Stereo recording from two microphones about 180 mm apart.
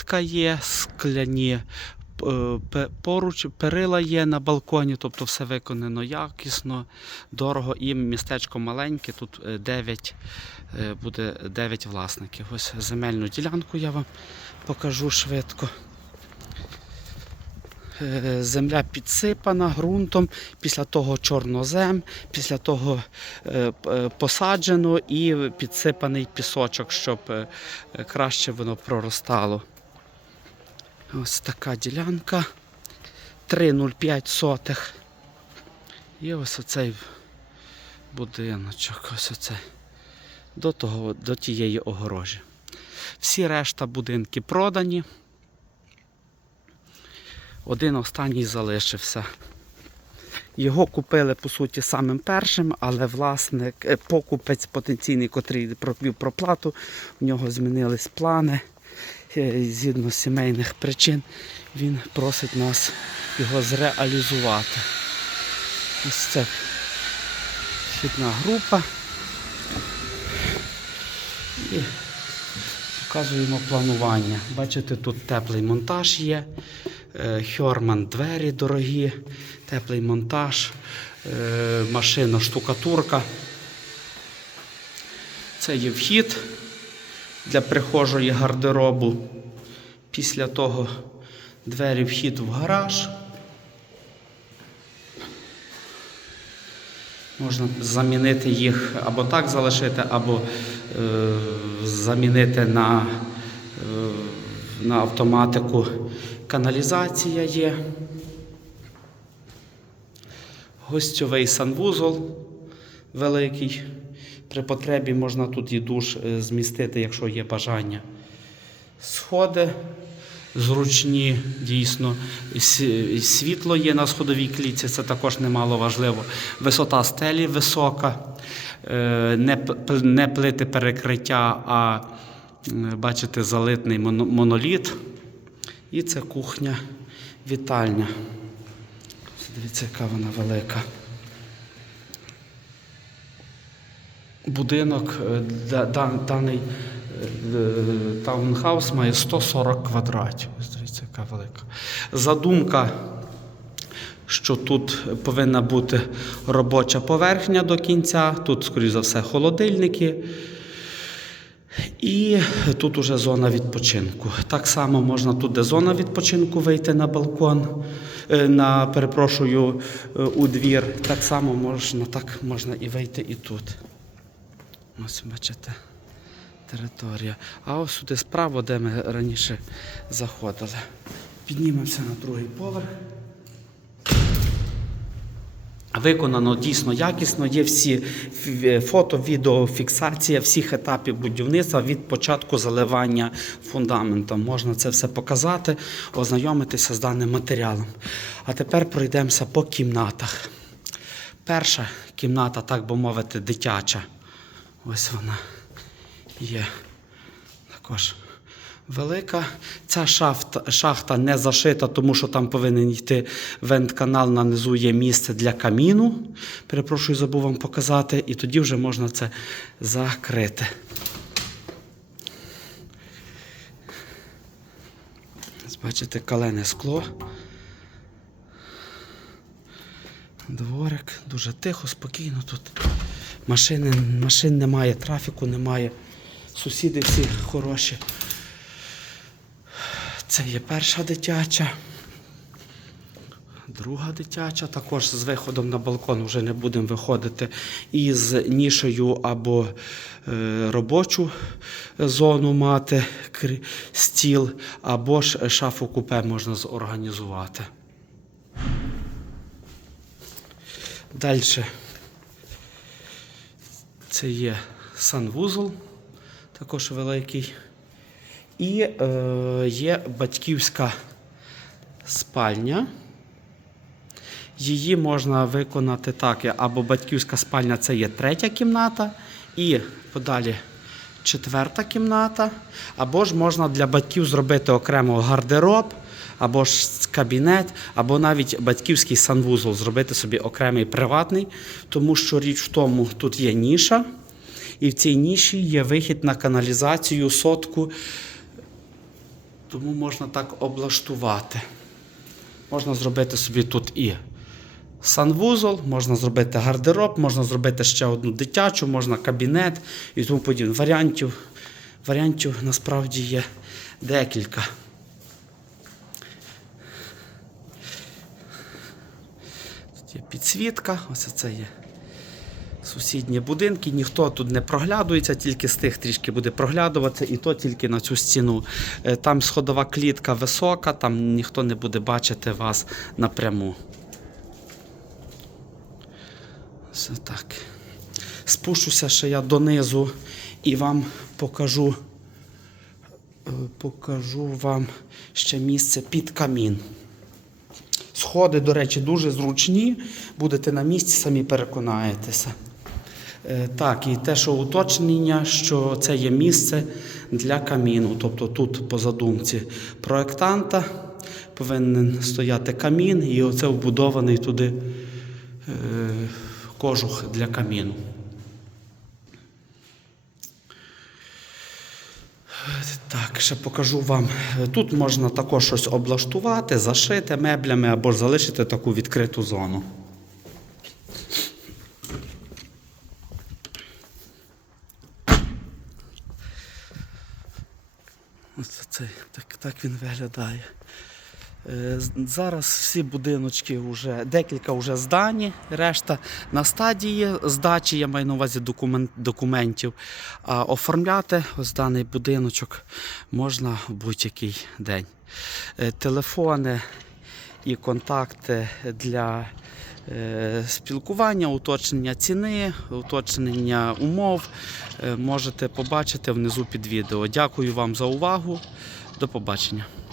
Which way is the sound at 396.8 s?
5° right (ahead or behind).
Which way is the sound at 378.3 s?
10° right (ahead or behind).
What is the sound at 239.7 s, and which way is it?
Speech, centre (ahead or behind).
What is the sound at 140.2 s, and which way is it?
A man's voice, 5° left (ahead or behind).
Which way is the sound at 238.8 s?
Centre (ahead or behind).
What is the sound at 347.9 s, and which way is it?
Speech, 5° left (ahead or behind).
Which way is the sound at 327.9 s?
5° right (ahead or behind).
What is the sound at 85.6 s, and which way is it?
A man's voice, centre (ahead or behind).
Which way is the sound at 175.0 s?
5° right (ahead or behind).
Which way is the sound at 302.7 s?
5° left (ahead or behind).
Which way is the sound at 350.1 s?
Centre (ahead or behind).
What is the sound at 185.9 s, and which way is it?
A man's voice, 5° left (ahead or behind).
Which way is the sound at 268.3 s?
15° left (ahead or behind).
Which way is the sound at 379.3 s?
15° left (ahead or behind).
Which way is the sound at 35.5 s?
5° left (ahead or behind).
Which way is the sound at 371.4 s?
5° right (ahead or behind).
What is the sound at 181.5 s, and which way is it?
Speech, 15° right (ahead or behind).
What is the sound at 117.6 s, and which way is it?
A man's voice, 5° right (ahead or behind).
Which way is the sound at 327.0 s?
15° left (ahead or behind).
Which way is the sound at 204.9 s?
10° right (ahead or behind).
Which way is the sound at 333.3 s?
Centre (ahead or behind).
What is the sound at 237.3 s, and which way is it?
Speech, 5° left (ahead or behind).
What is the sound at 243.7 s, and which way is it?
Speech, 10° right (ahead or behind).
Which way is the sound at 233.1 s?
Centre (ahead or behind).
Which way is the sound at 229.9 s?
10° right (ahead or behind).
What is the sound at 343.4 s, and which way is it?
Speech, 25° left (ahead or behind).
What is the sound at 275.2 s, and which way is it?
A man's voice, 5° right (ahead or behind).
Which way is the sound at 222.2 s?
Centre (ahead or behind).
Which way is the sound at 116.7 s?
10° left (ahead or behind).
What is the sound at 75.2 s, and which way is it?
A man's voice, centre (ahead or behind).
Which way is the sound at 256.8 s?
5° right (ahead or behind).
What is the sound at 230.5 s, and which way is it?
Speech, 10° right (ahead or behind).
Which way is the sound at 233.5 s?
5° left (ahead or behind).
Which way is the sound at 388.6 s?
10° right (ahead or behind).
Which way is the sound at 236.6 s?
25° left (ahead or behind).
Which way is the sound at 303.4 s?
5° right (ahead or behind).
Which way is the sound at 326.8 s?
Centre (ahead or behind).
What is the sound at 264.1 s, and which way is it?
Speech, 5° right (ahead or behind).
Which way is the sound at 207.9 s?
10° right (ahead or behind).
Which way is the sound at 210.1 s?
5° right (ahead or behind).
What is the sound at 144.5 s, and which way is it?
A man's voice, 5° right (ahead or behind).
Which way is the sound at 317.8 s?
5° right (ahead or behind).